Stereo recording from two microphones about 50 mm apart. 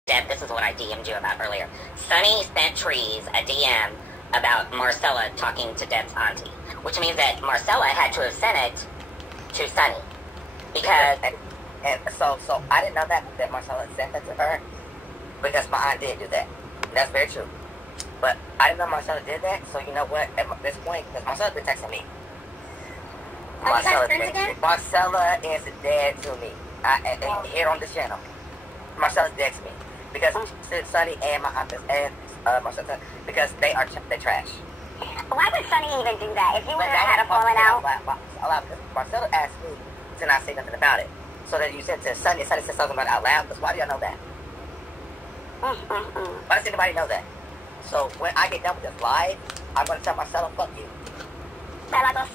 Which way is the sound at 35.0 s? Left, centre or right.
Left.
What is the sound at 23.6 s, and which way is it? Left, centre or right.
A man's voice, left.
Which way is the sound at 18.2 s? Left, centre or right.
Left.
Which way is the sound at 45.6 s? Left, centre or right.
Left.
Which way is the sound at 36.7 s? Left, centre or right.
Left.